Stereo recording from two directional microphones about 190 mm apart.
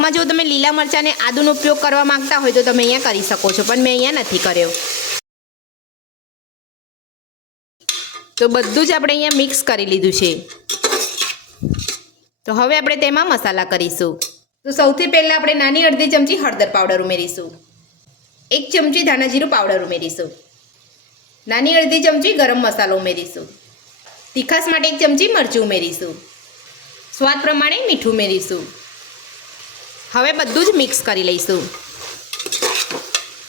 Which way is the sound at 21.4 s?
55° left (ahead or behind).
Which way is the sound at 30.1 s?
65° left (ahead or behind).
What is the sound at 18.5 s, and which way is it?
A woman's voice, 50° left (ahead or behind).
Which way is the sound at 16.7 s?
50° left (ahead or behind).